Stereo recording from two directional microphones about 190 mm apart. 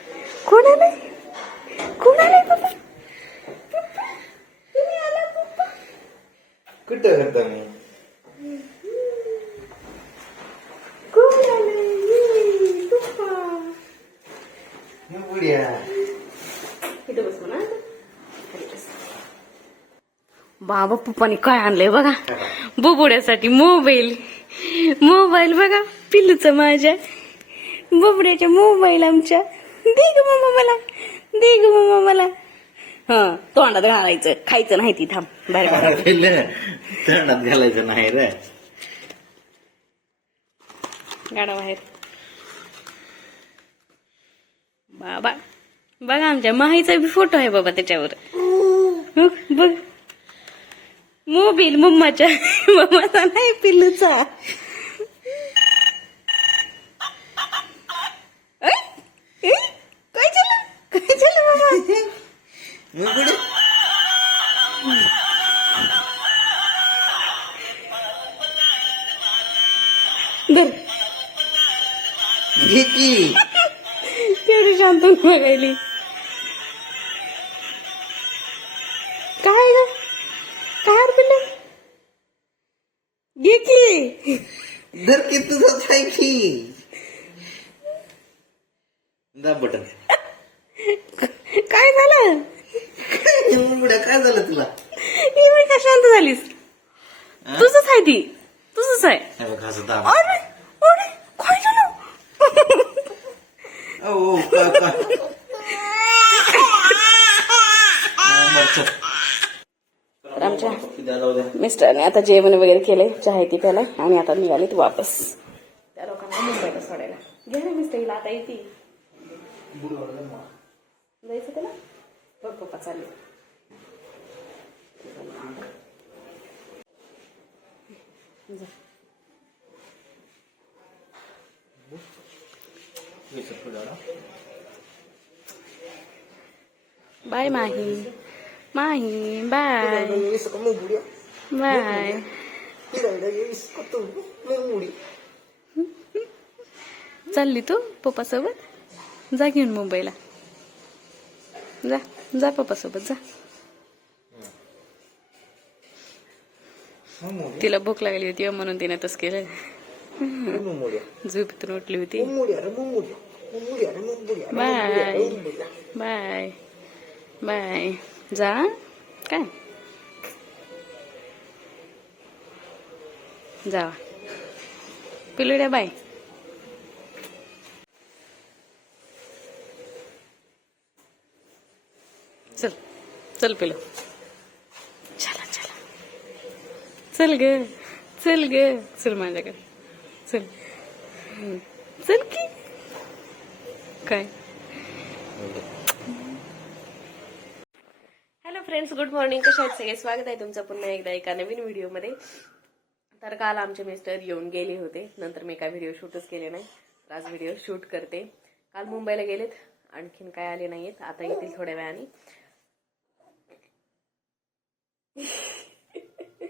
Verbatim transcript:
कोण आलाय कोण आलाय पप्पा तुम्ही आला पप्पा कुठं होता मी कोण आलाय पप्पा बुड्या इथं बस म्हणा बाबा पप्पानी काय आणलंय बघा बुबुड्यासाठी मोबाईल मोबाईल बघा पिल्लूच माझ्या बुबड्याच्या मोबाईल आमच्या दे ग मम्मा मला दे ग मम्मा मला हा तोंडात घालायचं खायचं नाही ती थांब बाहेर तोंडात घालायचं नाही रे गाडा बाहेर बाबा बघा आमच्या माहीचा बी फोटो आहे बाबा त्याच्यावर बघ मोबाईल मम्माच्या मम्माचा नाही पिल्लूचा काय झालं काय झालं मामा तेवढी शांत बघायली काय ग काय पिल्लू घे की दर की तुझं काय की दाब बटन काय झालं काय झालं तुला एवढी का शांत झालीस तुझंच आहे ती तुझंच आहे काय झालं ओ आमच्या मिस्टरने आता जेवण वगैरे केले चहा ती त्याला आणि आता निघालीत वापस त्या लोकांना मुंबईला सोडायला घ्या ना मिस्टरला आता येते जायचं त्याला बघ पप्पा चालले बाय माही माही बाय बाय चालली तू पप्पा सोबत जा घेऊन मुंबईला जा जा पप्पा सोबत जा तिला भूक लागली होती म्हणून तिने तस केलं झोपेतून उठली होती बाय बाय बाय जा काय जा पिलुड्या बाय चल चल पिलू चला चला चल ग चल ग चल माझ्याकडे चल चल की काय हॅलो फ्रेंड्स गुड मॉर्निंग कशा आहेत सगळे स्वागत आहे तुमचं पुन्हा एकदा एका नवीन व्हिडिओमध्ये तर काल आमचे मिस्टर येऊन गेले होते नंतर मी काय व्हिडिओ शूटच केले नाही आज व्हिडिओ शूट करते काल मुंबईला गेलेत आणखीन काय आले नाहीयेत आता येतील थोड्या वेळाने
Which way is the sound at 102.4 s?
5° right (ahead or behind).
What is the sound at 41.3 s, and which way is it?
A woman's voice, 15° left (ahead or behind).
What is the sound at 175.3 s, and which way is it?
Speech, 5° right (ahead or behind).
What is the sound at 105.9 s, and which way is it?
Baby cry, 10° right (ahead or behind).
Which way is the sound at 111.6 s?
15° right (ahead or behind).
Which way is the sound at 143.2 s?
10° right (ahead or behind).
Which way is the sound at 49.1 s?
15° left (ahead or behind).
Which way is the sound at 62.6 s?
50° right (ahead or behind).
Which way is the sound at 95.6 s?
5° left (ahead or behind).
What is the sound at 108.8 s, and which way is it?
Laughter, 15° right (ahead or behind).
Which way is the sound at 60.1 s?
20° left (ahead or behind).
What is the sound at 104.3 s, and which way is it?
A woman's voice, 5° right (ahead or behind).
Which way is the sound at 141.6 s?
5° right (ahead or behind).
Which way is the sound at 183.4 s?
Centre (ahead or behind).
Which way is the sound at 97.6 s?
Centre (ahead or behind).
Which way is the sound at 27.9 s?
20° left (ahead or behind).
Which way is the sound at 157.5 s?
5° right (ahead or behind).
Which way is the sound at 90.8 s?
30° left (ahead or behind).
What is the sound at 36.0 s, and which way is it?
A man's voice, 60° right (ahead or behind).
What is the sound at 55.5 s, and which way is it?
Telephone bell ringing, 15° right (ahead or behind).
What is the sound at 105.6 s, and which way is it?
Baby cry, centre (ahead or behind).